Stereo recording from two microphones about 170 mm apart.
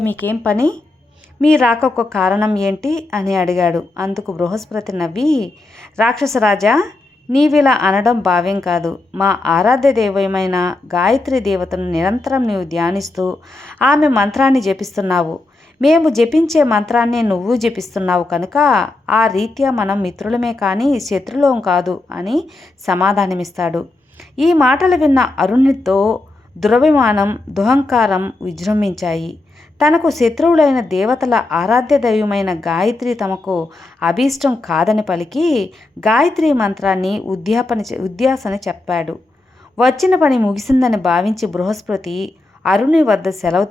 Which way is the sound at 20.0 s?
Centre (ahead or behind).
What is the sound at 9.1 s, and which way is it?
Speech, 20° right (ahead or behind).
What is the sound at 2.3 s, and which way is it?
Speech, 10° right (ahead or behind).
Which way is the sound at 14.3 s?
Centre (ahead or behind).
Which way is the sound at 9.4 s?
5° left (ahead or behind).